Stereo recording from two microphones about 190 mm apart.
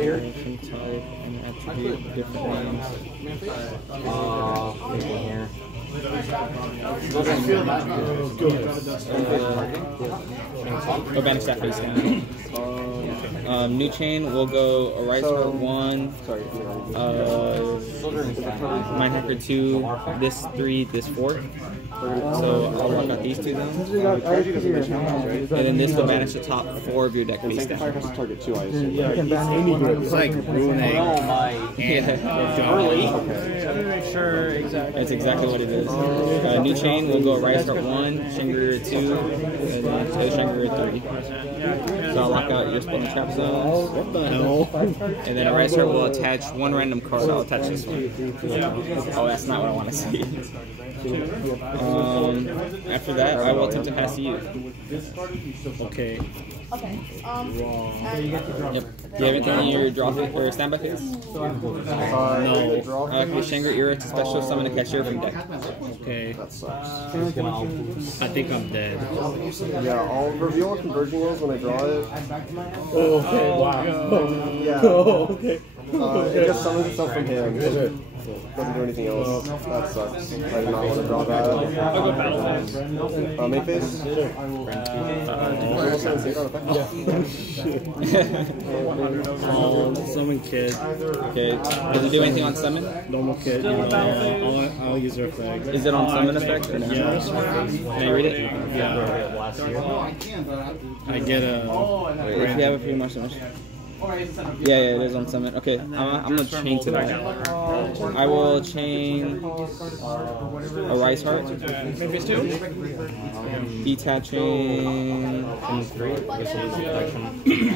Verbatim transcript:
Animation type and attribute different names. Uh, anything here. Doesn't feel that good. Urbanic Staff face down. Um, new chain, we'll go Arise for one, uh, Mindhacker two, this three, this four. So I'll run out these two down. And then this will banish the top four of your deck face down. Yeah, I can ban any group. It's like ruining. Oh my. Yeah. Really? Okay. Make sure exactly. That's exactly what it is. Uh, new chain, we'll go Rise for one, Shangri two, and then Shangri three. So I'll lock out your spell and trap zones. What the hell? And then Eraser will attach one random card. I'll attach this one. Oh, that's not what I want to see. Um, after that, I will attempt to pass to you. Okay. Okay. Um, yep. Do you have anything in your draw phase or standby phase? Uh, no. Uh, okay, Shangri Era to special summon a catcher from deck. Okay. That sucks. I think I'm dead. Yeah, I'll reveal a Converging Wills when I draw it. Oh, okay, wow. Yeah. Oh, okay. Uh, it just summons itself from hand. Okay. Doesn't do anything else. That sucks. I did not want to draw that. I'll go battle phase. Uh, main phase? Sure. Um, summon Kid. Okay. Does it do anything on summon? Normal Kid. Uh, I'll, I'll use their flag. Is it on summon effect or no? Yeah. Can I read it? Yeah. I get a... Wait, if you have a few more summons. Yeah, yeah, it is on summon. Okay, I'm, I'm gonna chain to that. I will chain a Rice Heart. Detaching.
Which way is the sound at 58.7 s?
35° right (ahead or behind).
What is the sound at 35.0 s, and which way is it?
A man's voice, 35° right (ahead or behind).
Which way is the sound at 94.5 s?
50° left (ahead or behind).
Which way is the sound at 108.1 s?
35° right (ahead or behind).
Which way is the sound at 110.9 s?
35° right (ahead or behind).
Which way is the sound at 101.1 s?
55° left (ahead or behind).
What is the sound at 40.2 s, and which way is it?
A man's voice, 35° right (ahead or behind).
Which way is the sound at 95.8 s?
25° right (ahead or behind).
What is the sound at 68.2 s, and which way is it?
Speech, 50° left (ahead or behind).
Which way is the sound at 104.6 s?
35° right (ahead or behind).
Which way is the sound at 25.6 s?
40° right (ahead or behind).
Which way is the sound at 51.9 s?
40° right (ahead or behind).